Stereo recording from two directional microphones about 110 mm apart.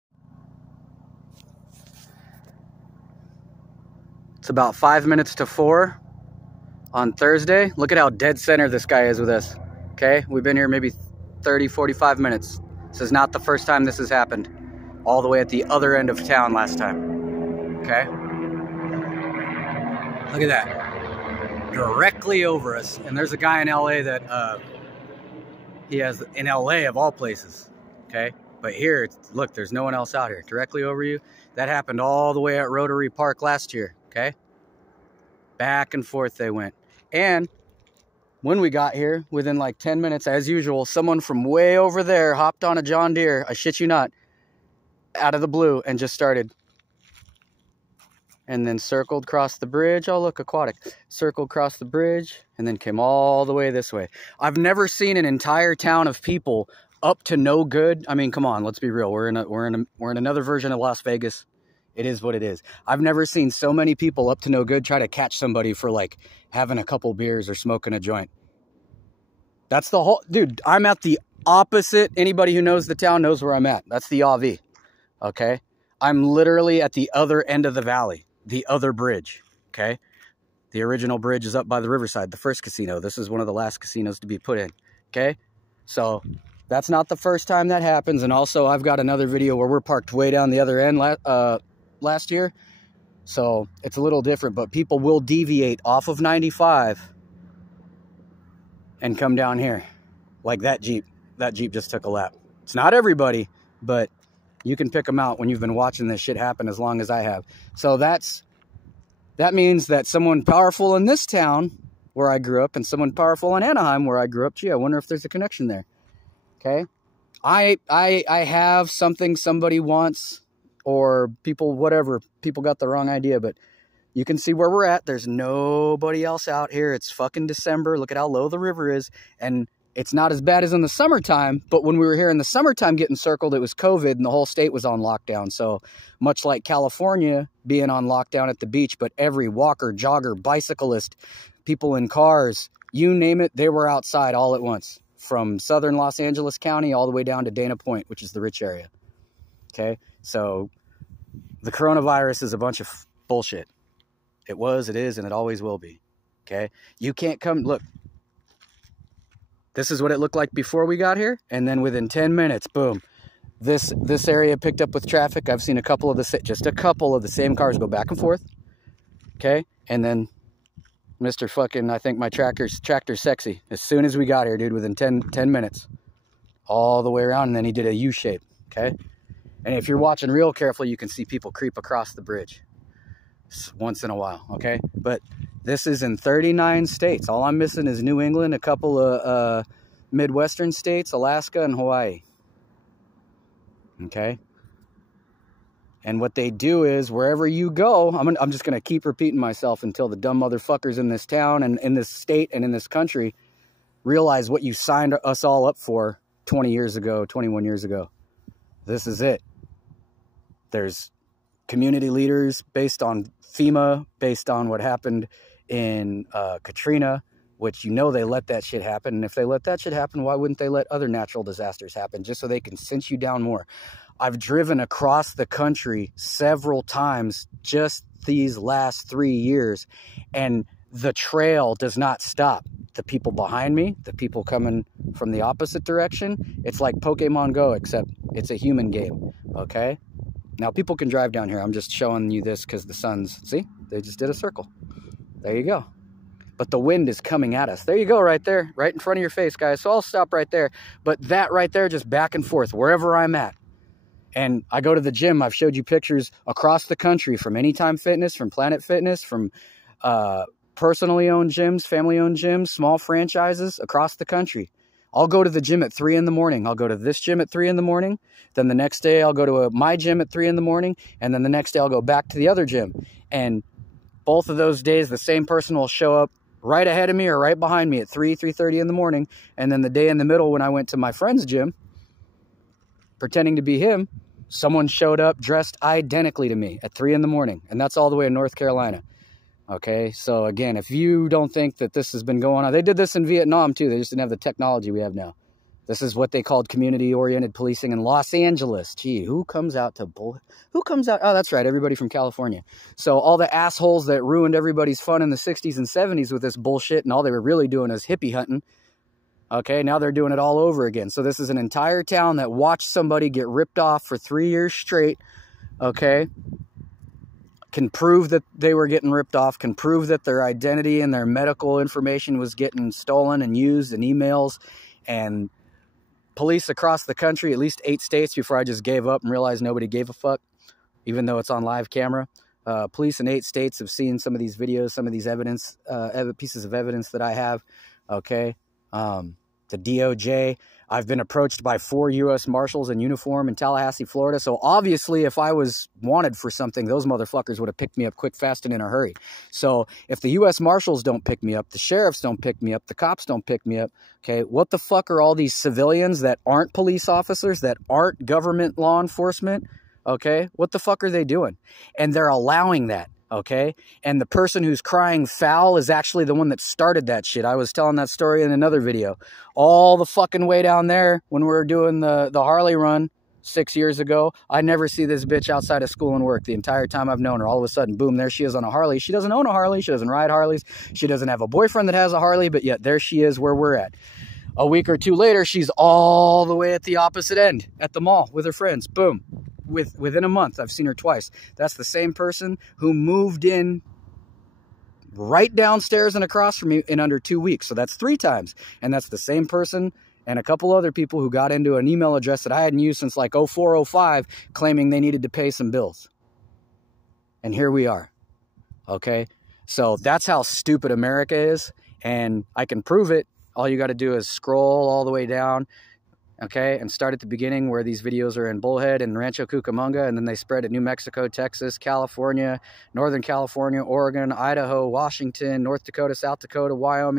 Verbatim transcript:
It's about five minutes to four on Thursday. Look at how dead center this guy is with us. Okay, we've been here maybe thirty, forty-five minutes. This is not the first time this has happened. All the way at the other end of town last time. Okay? Look at that. Directly over us. And there's a guy in L A that uh, he has in L A of all places. Okay? But here, look, there's no one else out here. Directly over you. That happened all the way at Rotary Park last year. Okay? Back and forth they went. And when we got here, within like ten minutes, as usual, someone from way over there hopped on a John Deere, I shit you not, out of the blue, and just started. And then circled across the bridge. Oh, look, aquatic. Circled across the bridge, and then came all the way this way. I've never seen an entire town of people up to no good. I mean, come on, let's be real. We're in a, we're in a, we're in another version of Las Vegas. It is what it is. I've never seen so many people up to no good try to catch somebody for like having a couple beers or smoking a joint. That's the whole, dude, I'm at the opposite. Anybody who knows the town knows where I'm at. That's the A V. Okay. I'm literally at the other end of the valley, the other bridge. Okay. The original bridge is up by the riverside, the first casino. This is one of the last casinos to be put in. Okay. So that's not the first time that happens. And also I've got another video where we're parked way down the other end, uh, last year, so it's a little different, but people will deviate off of ninety-five and come down here like that Jeep. That Jeep just took a lap. It's not everybody, but you can pick them out when you've been watching this shit happen as long as I have. So that's that means that someone powerful in this town where I grew up and someone powerful in Anaheim where I grew up, gee, I wonder if there's a connection there. Okay, I I I have something somebody wants, or people, whatever, people got the wrong idea, but you can see where we're at. There's nobody else out here. It's fucking December. Look at how low the river is. And it's not as bad as in the summertime, but when we were here in the summertime getting circled, it was COVID and the whole state was on lockdown. So much like California being on lockdown at the beach, but every walker, jogger, bicyclist, people in cars, you name it, they were outside all at once. From southern Los Angeles County all the way down to Dana Point, which is the rich area. Okay? So the coronavirus is a bunch of bullshit. It was, it is, and it always will be. Okay? You can't come, look. This is what it looked like before we got here, and then within ten minutes, boom. This this area picked up with traffic. I've seen a couple of the, just a couple of the same cars go back and forth. Okay? And then Mister fucking, I think my tractor's, tractor's sexy. As soon as we got here, dude, within ten, ten minutes. All the way around, and then he did a U-shape. Okay? And if you're watching real carefully, you can see people creep across the bridge once in a while, okay? But this is in thirty-nine states. All I'm missing is New England, a couple of uh, Midwestern states, Alaska, and Hawaii, okay? And what they do is, wherever you go, I'm, I'm just going to keep repeating myself until the dumb motherfuckers in this town and in this state and in this country realize what you signed us all up for twenty years ago, twenty-one years ago. This is it. There's community leaders based on FEMA, based on what happened in uh, Katrina, which you know they let that shit happen. And if they let that shit happen, why wouldn't they let other natural disasters happen just so they can cinch you down more? I've driven across the country several times just these last three years, and the trail does not stop. The people behind me, the people coming from the opposite direction, it's like Pokemon Go, except it's a human game, okay? Now, people can drive down here. I'm just showing you this because the sun's, see? They just did a circle. There you go. But the wind is coming at us. There you go, right there, right in front of your face, guys. So I'll stop right there. But that right there, just back and forth, wherever I'm at. And I go to the gym. I've showed you pictures across the country from Anytime Fitness, from Planet Fitness, from uh, personally owned gyms, family-owned gyms, small franchises across the country. I'll go to the gym at three in the morning. I'll go to this gym at three in the morning. Then the next day I'll go to a, my gym at three in the morning. And then the next day I'll go back to the other gym. And both of those days, the same person will show up right ahead of me or right behind me at three, three thirty in the morning. And then the day in the middle when I went to my friend's gym, pretending to be him, someone showed up dressed identically to me at three in the morning. And that's all the way in North Carolina. Okay, so again, if you don't think that this has been going on, they did this in Vietnam too. They just didn't have the technology we have now. This is what they called community-oriented policing in Los Angeles. Gee, who comes out to bull? Who comes out? Oh, that's right, everybody from California. So all the assholes that ruined everybody's fun in the sixties and seventies with this bullshit, and all they were really doing is hippie hunting. Okay, now they're doing it all over again. So this is an entire town that watched somebody get ripped off for three years straight. Okay. Can prove that they were getting ripped off, can prove that their identity and their medical information was getting stolen and used in emails. And police across the country, at least eight states before I just gave up and realized nobody gave a fuck, even though it's on live camera. Uh, police in eight states have seen some of these videos, some of these evidence, uh, pieces of evidence that I have. Okay. Um, the D O J. I've been approached by four U S Marshals in uniform in Tallahassee, Florida. So obviously, if I was wanted for something, those motherfuckers would have picked me up quick, fast, and in a hurry. So if the U S Marshals don't pick me up, the sheriffs don't pick me up, the cops don't pick me up, okay, what the fuck are all these civilians that aren't police officers, that aren't government law enforcement, okay? What the fuck are they doing? And they're allowing that. Okay, and the person who's crying foul is actually the one that started that shit. I was telling that story in another video. All the fucking way down there when we were doing the, the Harley run six years ago, I never see this bitch outside of school and work the entire time I've known her. All of a sudden, boom, there she is on a Harley. She doesn't own a Harley. She doesn't ride Harleys. She doesn't have a boyfriend that has a Harley, but yet there she is where we're at. A week or two later, she's all the way at the opposite end at the mall with her friends. Boom. With, within a month, I've seen her twice. That's the same person who moved in right downstairs and across from me in under two weeks. So that's three times. And that's the same person and a couple other people who got into an email address that I hadn't used since like oh four, oh five, claiming they needed to pay some bills. And here we are. Okay? So that's how stupid America is. And I can prove it. All you got to do is scroll all the way down. Okay, and start at the beginning where these videos are in Bullhead and Rancho Cucamonga, and then they spread at New Mexico, Texas, California, Northern California, Oregon, Idaho, Washington, North Dakota, South Dakota, Wyoming,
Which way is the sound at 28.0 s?
5° right (ahead or behind).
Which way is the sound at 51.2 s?
10° left (ahead or behind).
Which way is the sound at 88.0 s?
60° left (ahead or behind).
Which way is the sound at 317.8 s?
30° left (ahead or behind).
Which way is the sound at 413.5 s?
5° left (ahead or behind).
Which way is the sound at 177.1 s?
70° left (ahead or behind).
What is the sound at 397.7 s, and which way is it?
Speech, 25° left (ahead or behind).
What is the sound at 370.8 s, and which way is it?
Speech, 65° left (ahead or behind).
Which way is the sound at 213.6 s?
25° left (ahead or behind).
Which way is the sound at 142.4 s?
40° left (ahead or behind).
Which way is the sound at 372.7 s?
55° left (ahead or behind).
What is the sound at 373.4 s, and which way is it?
Speech, 70° left (ahead or behind).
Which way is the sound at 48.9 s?
5° left (ahead or behind).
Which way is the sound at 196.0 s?
25° left (ahead or behind).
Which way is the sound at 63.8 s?
30° left (ahead or behind).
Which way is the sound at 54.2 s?
Centre (ahead or behind).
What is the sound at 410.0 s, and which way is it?
Speech, 15° left (ahead or behind).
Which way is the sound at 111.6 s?
70° left (ahead or behind).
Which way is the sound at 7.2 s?
5° left (ahead or behind).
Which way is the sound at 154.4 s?
5° left (ahead or behind).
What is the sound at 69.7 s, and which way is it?
Speech, 35° left (ahead or behind).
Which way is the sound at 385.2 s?
Centre (ahead or behind).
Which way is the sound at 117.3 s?
35° left (ahead or behind).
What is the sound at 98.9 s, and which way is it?
Speech, 20° left (ahead or behind).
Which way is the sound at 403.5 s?
50° left (ahead or behind).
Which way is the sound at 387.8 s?
40° left (ahead or behind).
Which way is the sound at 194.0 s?
30° left (ahead or behind).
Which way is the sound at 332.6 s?
20° left (ahead or behind).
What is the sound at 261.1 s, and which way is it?
Speech, 25° left (ahead or behind).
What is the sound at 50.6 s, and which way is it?
Speech, 40° left (ahead or behind).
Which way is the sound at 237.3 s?
35° left (ahead or behind).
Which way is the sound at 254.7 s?
25° left (ahead or behind).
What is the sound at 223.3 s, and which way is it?
Speech, 55° left (ahead or behind).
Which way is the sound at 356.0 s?
30° left (ahead or behind).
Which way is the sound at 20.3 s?
15° right (ahead or behind).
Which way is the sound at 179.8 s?
40° left (ahead or behind).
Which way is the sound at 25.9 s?
10° right (ahead or behind).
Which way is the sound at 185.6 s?
25° left (ahead or behind).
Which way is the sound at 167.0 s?
25° left (ahead or behind).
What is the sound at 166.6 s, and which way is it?
Speech, 5° left (ahead or behind).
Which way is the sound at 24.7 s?
55° left (ahead or behind).